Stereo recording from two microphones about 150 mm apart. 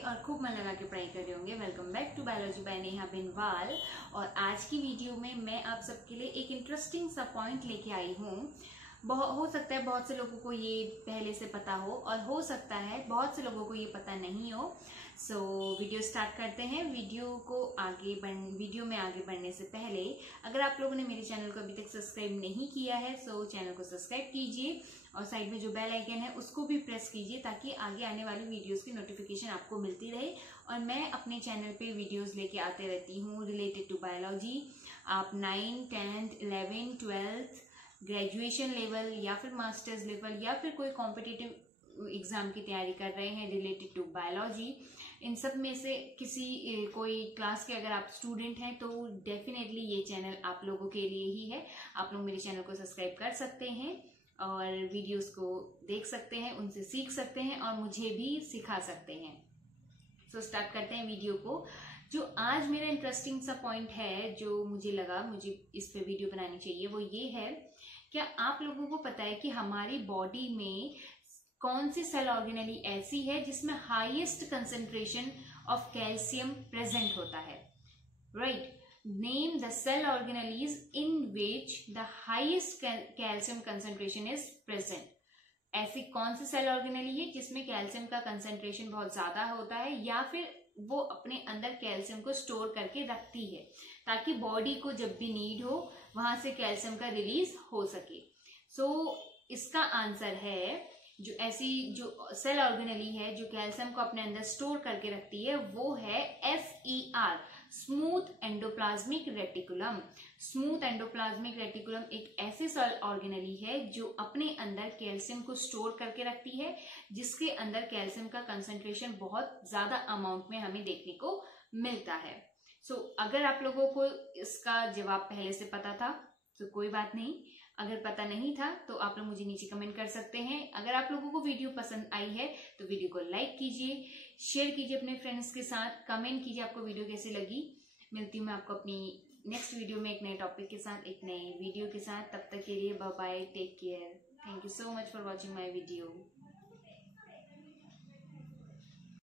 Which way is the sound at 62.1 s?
15° right (ahead or behind).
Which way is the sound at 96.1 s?
15° right (ahead or behind).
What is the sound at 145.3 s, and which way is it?
A woman's voice, 15° right (ahead or behind).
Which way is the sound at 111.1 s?
15° right (ahead or behind).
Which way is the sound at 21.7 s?
15° right (ahead or behind).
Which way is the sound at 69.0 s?
10° right (ahead or behind).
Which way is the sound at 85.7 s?
10° right (ahead or behind).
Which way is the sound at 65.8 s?
15° right (ahead or behind).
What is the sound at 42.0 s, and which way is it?
A woman's voice, 10° right (ahead or behind).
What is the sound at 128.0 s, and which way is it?
A woman's voice, 15° right (ahead or behind).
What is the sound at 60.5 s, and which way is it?
A woman's voice, 10° right (ahead or behind).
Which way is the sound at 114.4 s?
10° right (ahead or behind).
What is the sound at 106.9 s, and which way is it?
A woman's voice, 15° right (ahead or behind).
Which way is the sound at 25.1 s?
15° right (ahead or behind).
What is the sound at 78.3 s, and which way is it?
A man's voice, 10° right (ahead or behind).